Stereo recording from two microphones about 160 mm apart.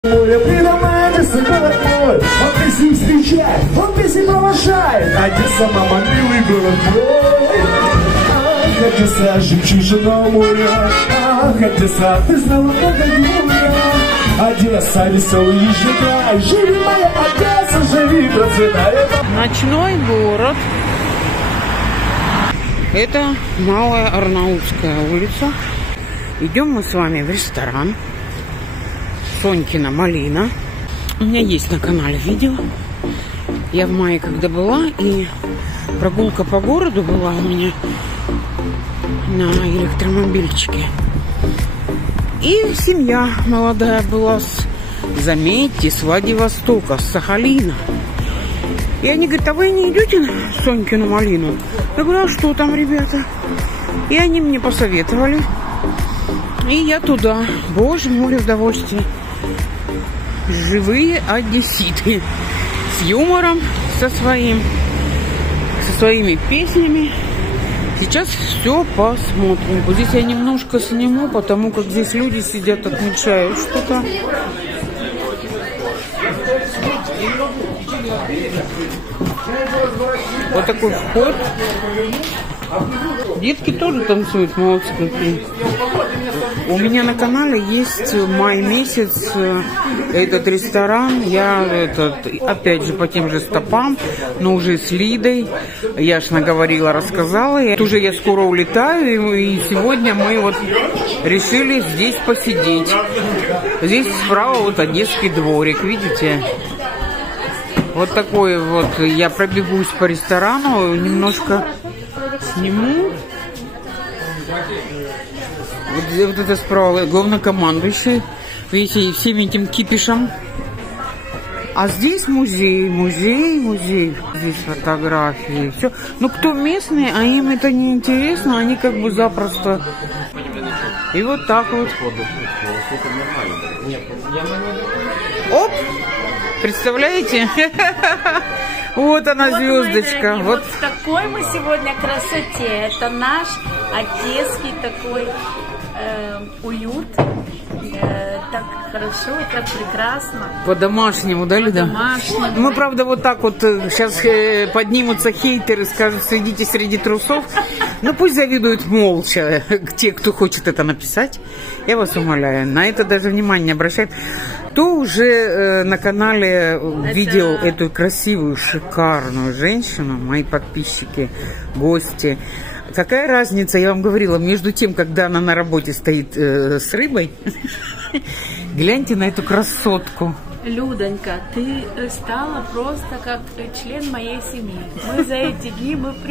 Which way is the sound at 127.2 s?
20° left (ahead or behind).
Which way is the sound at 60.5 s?
20° left (ahead or behind).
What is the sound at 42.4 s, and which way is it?
Speech, 30° left (ahead or behind).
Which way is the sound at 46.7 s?
25° left (ahead or behind).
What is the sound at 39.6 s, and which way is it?
Speech, 25° left (ahead or behind).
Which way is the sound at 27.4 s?
25° left (ahead or behind).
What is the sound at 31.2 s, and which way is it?
Speech, 35° left (ahead or behind).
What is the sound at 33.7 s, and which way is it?
Speech, 30° left (ahead or behind).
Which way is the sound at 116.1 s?
20° left (ahead or behind).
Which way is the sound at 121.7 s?
20° left (ahead or behind).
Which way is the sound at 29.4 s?
20° left (ahead or behind).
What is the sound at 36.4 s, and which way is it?
Speech, 40° left (ahead or behind).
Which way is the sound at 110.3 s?
20° left (ahead or behind).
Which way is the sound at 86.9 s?
15° left (ahead or behind).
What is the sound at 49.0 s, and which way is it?
Speech, 20° left (ahead or behind).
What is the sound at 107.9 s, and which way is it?
Speech, 10° left (ahead or behind).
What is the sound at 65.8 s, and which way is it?
Speech, 10° left (ahead or behind).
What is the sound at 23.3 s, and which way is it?
Speech, 20° left (ahead or behind).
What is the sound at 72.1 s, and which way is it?
A woman's voice, 20° left (ahead or behind).